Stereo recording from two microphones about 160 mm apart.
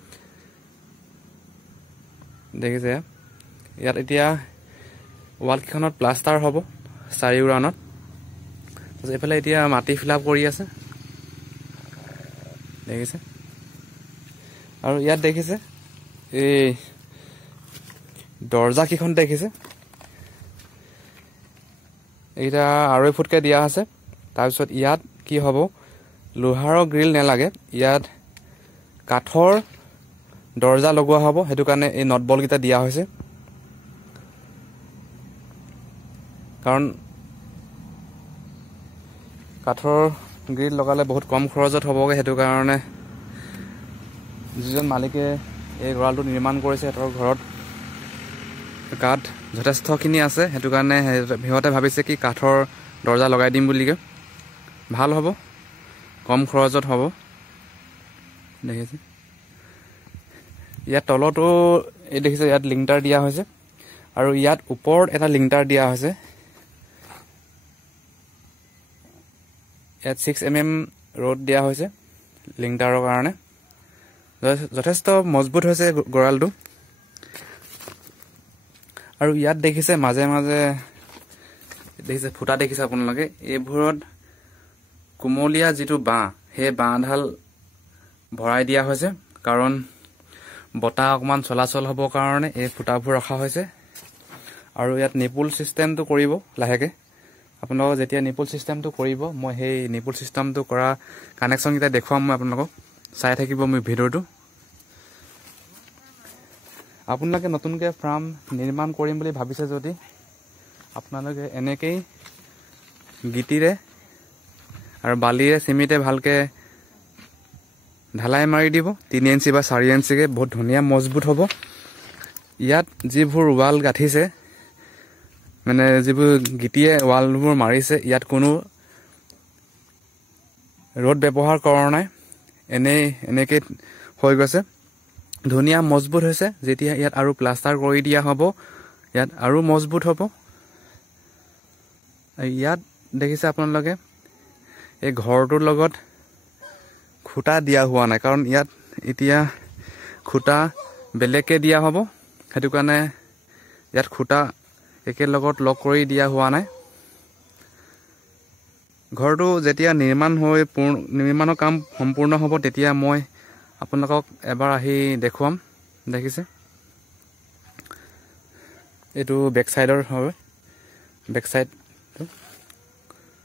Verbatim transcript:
দেখিছে ইয়াত এতিয়া ৱালখনত প্লাষ্টাৰ হ'ব চাৰিও ৰাউণ্ডত তাৰপিছত এইফালে এতিয়া মাটি ফিল আপ কৰি আছে দেখিছে আৰু ইয়াত দেখিছে এই দৰ্জা কিখন দেখিছে এইটা আঢ়ৈ ফুটকে দিয়া আছে তাৰপিছত ইয়াত কি হ'ব লোহাৰৰ গ্ৰিল নেলাগে ইয়াত কাঠৰ দৰ্জা লগোৱা হ'ব হেতু কাৰণে এই নট বল কিটা দিয়া হৈছে কাৰণ কাঠৰ গ্ৰিল লগালে বহুত কম খৰচত হ'বগে হেতু কাৰণে যিজন মালিকে এই গৰালটো নিৰ্মাণ কৰিছে হেতৰ ঘৰত কাঠ যথেষ্টখিনি আছে হেতু কাৰণে হিহতে ভাবিছে কি কাঠৰ দৰ্জা লগাই দিম বুলিকে ভাল হ'ব কম খৰচত হ'ব দেখিছে ইয়াত তলতো এই দেখিছে ইয়াত লিংটাৰ দিয়া হৈছে আৰু ইয়াত ওপৰত এটা লিংটাৰ দিয়া হৈছে ইয়াত ছিক্স এম এম ৰড দিয়া হৈছে লিংটাৰৰ কাৰণে যথেষ্ট মজবুত হৈছে গৰালটো আৰু ইয়াত দেখিছে মাজে মাজে দেখিছে ফুটা দেখিছে আপোনালোকে এইবোৰত কুমলীয়া যিটো বাঁহ সেই বাঁহডাল ভৰাই দিয়া হৈছে কাৰণ বতাহ অকমান চলাচল হ'ব কাৰণে এই ফুটাবোৰ ৰখা হৈছে আৰু ইয়াত নিপুল সিস্টেমটো কৰিব লাহেকে আপোনালোক যেতিয়া নিপুল সিস্টেমটো কৰিব মই সেই নিপুল সিস্টেমটো কৰা কানেকচন কিটা দেখুৱাম মই আপোনালোকক চাই থাকিব মই ভিডিওটো আপোনালোকে নতুনকে ফাৰ্ম নিৰ্মাণ কৰিম বুলি ভাবিছে যদি আপোনালোকে এনেকৈ গিটিৰে আৰু বালিৰে সিমিতে ভালকে ঢালাই মাৰি দিব তিনি ইঞ্চি বা চাৰি ইঞ্চিকে বহুত ধুনীয়া মজবুত হ'ব ইয়াত যিবোৰ ৱাল গাঠিছে মানে যিবোৰ গিটিয়ে ৱালবোৰ মাৰিছে ইয়াত কোনো ৰড ব্যৱহাৰ কৰা নাই এনে এনেকৈ হৈ গৈছে ধুনীয়া মজবুত হৈছে যেতিয়া ইয়াত আৰু প্লাষ্টাৰ কৰি দিয়া হ'ব ইয়াত আৰু মজবুত হ'ব ইয়াত দেখিছে আপোনালোকে এই ঘৰটোৰ লগত খুটা দিয়া হোৱা নাই কাৰণ ইয়াত এতিয়া খুটা বেলেগকে দিয়া হ'ব হেতু কাৰণে ইয়াত খুটা একে লগত লক কৰি দিয়া হোৱা নাই ঘৰটো যেতিয়া নিৰ্মাণ হৈ নিৰ্মাণৰ কাম সম্পূৰ্ণ হ'ব তেতিয়া মই আপোনালোকক এবাৰ আহি দেখুৱাম দেখিছে এইটো বেক সাইডৰ হয় বেক সাইড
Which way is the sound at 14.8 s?
20° right (ahead or behind).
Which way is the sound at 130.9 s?
10° right (ahead or behind).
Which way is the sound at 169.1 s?
15° right (ahead or behind).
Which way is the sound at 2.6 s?
5° right (ahead or behind).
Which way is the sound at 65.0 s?
10° right (ahead or behind).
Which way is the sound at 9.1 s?
20° right (ahead or behind).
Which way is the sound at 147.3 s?
15° right (ahead or behind).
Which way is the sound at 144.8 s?
10° right (ahead or behind).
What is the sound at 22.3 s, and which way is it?
Speech, 10° right (ahead or behind).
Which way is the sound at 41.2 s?
20° right (ahead or behind).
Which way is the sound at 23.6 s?
15° left (ahead or behind).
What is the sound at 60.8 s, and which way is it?
Speech, 15° right (ahead or behind).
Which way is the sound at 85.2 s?
15° right (ahead or behind).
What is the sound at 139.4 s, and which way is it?
A man's voice, 10° right (ahead or behind).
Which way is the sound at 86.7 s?
10° right (ahead or behind).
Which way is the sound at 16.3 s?
5° right (ahead or behind).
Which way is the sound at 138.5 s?
10° right (ahead or behind).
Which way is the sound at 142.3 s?
15° right (ahead or behind).